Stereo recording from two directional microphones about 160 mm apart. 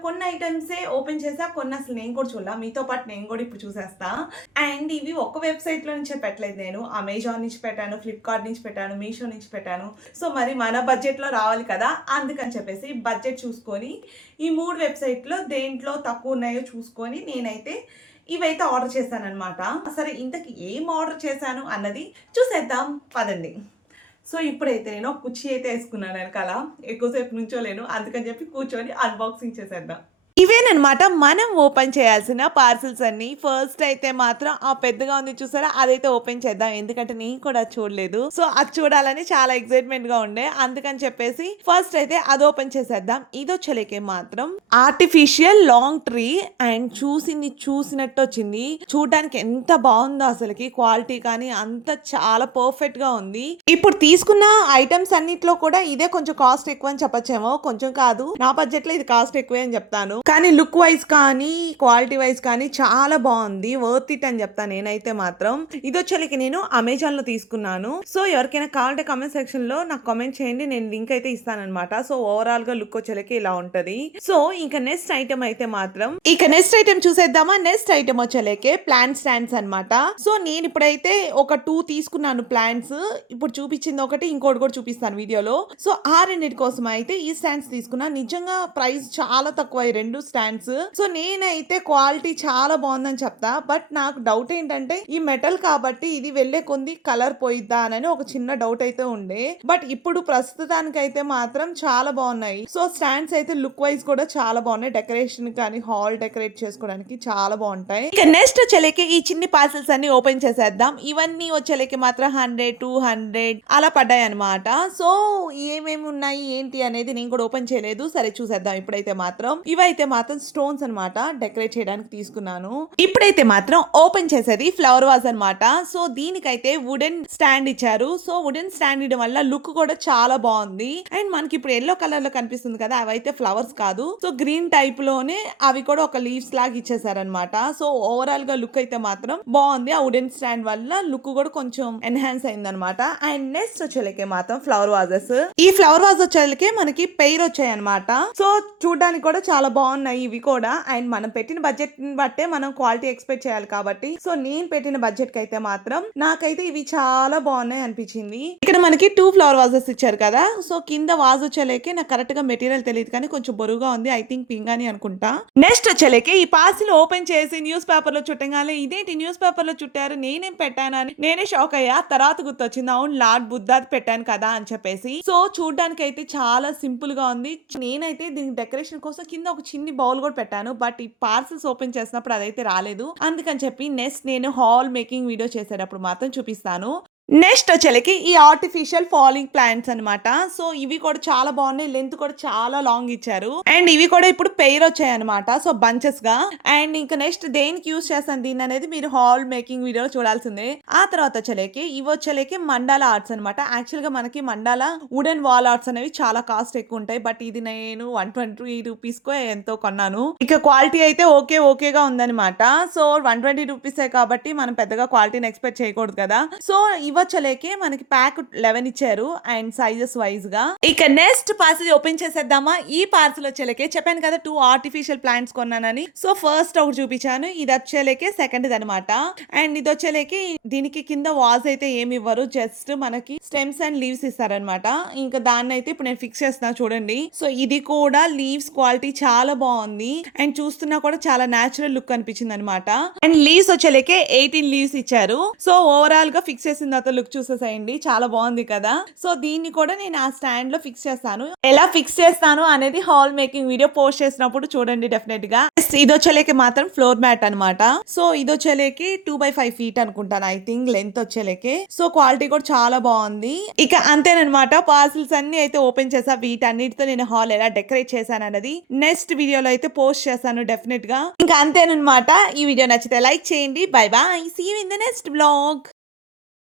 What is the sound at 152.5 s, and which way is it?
A woman's voice, centre (ahead or behind).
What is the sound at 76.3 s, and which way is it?
A woman's voice, 40° right (ahead or behind).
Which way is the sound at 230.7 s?
40° right (ahead or behind).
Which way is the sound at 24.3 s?
5° left (ahead or behind).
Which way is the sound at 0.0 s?
5° left (ahead or behind).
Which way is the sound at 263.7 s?
45° right (ahead or behind).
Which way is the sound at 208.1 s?
30° right (ahead or behind).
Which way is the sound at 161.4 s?
35° right (ahead or behind).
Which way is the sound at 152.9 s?
20° right (ahead or behind).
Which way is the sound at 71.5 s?
10° right (ahead or behind).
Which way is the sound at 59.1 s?
40° right (ahead or behind).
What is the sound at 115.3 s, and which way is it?
Speech, 15° right (ahead or behind).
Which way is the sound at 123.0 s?
50° right (ahead or behind).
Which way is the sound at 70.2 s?
45° left (ahead or behind).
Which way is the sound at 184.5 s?
30° right (ahead or behind).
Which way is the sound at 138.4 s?
35° right (ahead or behind).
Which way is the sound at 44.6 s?
60° right (ahead or behind).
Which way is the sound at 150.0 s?
10° right (ahead or behind).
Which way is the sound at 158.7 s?
40° right (ahead or behind).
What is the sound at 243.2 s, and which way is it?
A woman's voice, 55° right (ahead or behind).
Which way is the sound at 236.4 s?
45° right (ahead or behind).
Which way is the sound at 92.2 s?
30° right (ahead or behind).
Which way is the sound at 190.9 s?
35° right (ahead or behind).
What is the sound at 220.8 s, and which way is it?
A woman's voice, 60° right (ahead or behind).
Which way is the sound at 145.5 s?
45° right (ahead or behind).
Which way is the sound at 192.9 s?
45° right (ahead or behind).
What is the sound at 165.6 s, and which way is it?
Speech, 60° right (ahead or behind).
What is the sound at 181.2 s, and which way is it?
Speech, 40° right (ahead or behind).